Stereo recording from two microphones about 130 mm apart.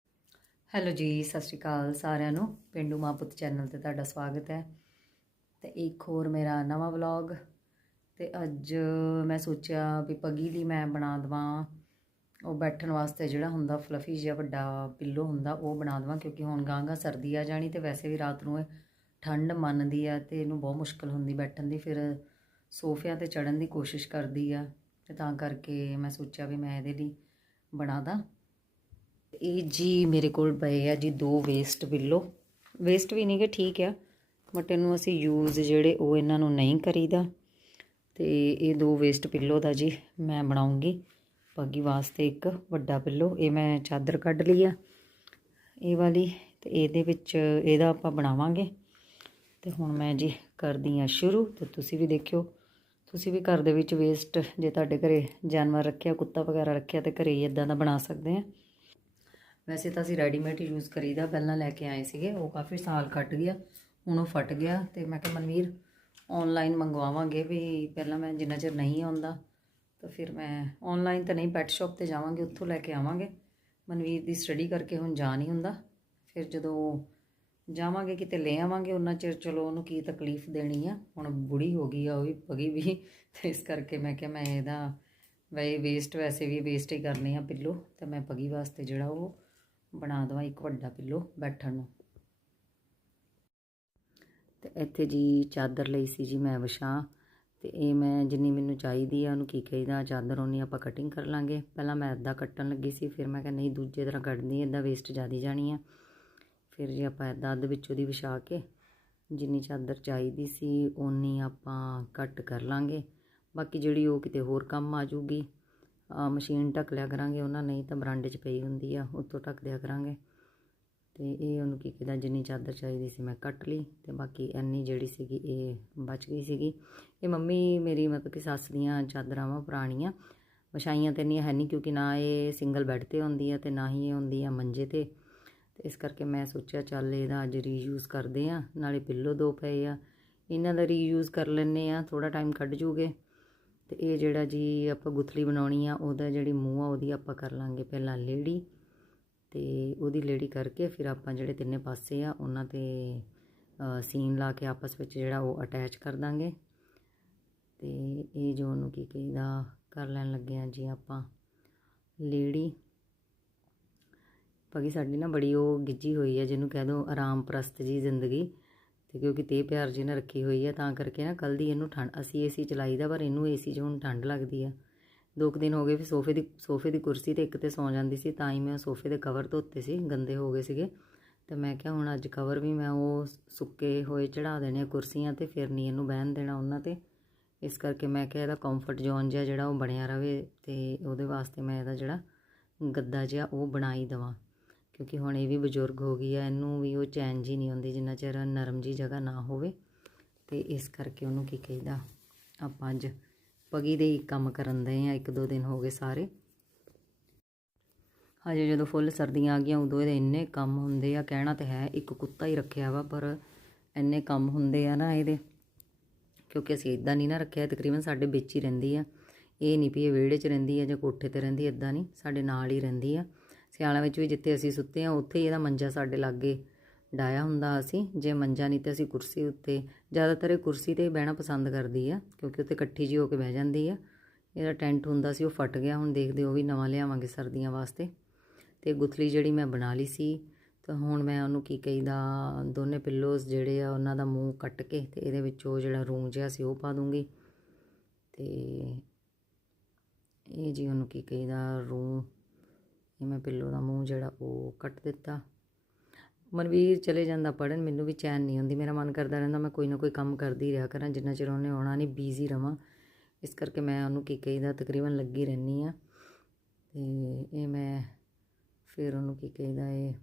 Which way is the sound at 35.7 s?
Centre (ahead or behind).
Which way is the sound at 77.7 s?
5° right (ahead or behind).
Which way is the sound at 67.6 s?
5° right (ahead or behind).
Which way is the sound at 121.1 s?
15° left (ahead or behind).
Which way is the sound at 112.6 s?
10° left (ahead or behind).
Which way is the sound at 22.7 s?
10° right (ahead or behind).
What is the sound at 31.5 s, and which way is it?
Speech, 20° right (ahead or behind).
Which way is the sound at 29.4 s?
5° right (ahead or behind).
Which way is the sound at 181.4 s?
10° left (ahead or behind).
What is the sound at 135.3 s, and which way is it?
Speech, 10° left (ahead or behind).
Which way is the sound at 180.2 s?
10° left (ahead or behind).